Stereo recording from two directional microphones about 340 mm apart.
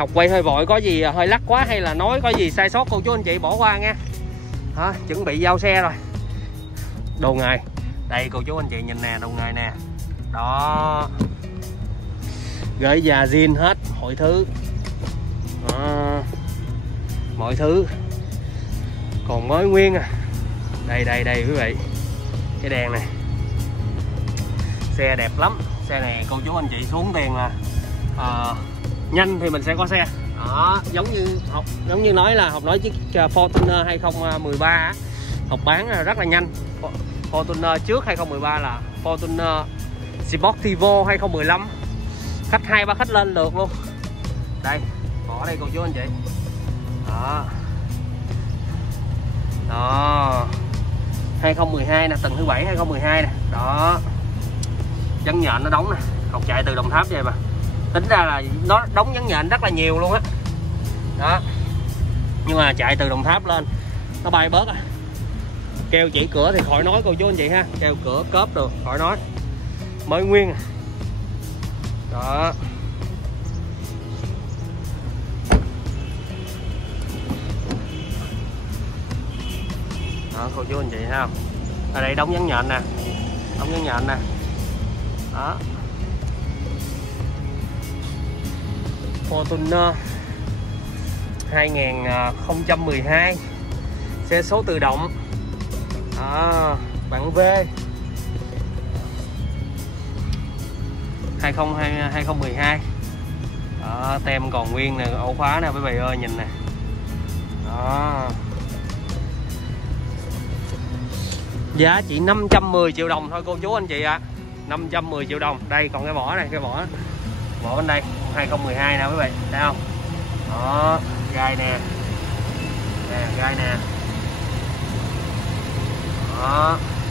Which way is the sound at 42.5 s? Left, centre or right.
Centre.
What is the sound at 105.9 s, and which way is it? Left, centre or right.
Speech, centre.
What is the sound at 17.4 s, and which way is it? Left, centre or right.
Speech, centre.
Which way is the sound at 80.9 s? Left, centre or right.
Centre.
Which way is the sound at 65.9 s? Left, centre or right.
Centre.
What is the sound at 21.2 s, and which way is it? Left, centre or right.
Speech, centre.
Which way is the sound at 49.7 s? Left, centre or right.
Centre.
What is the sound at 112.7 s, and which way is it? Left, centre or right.
Speech, centre.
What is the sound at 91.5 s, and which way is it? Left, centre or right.
Speech, centre.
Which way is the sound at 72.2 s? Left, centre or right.
Centre.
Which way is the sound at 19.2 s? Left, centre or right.
Centre.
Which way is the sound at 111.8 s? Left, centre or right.
Centre.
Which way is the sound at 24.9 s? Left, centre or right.
Centre.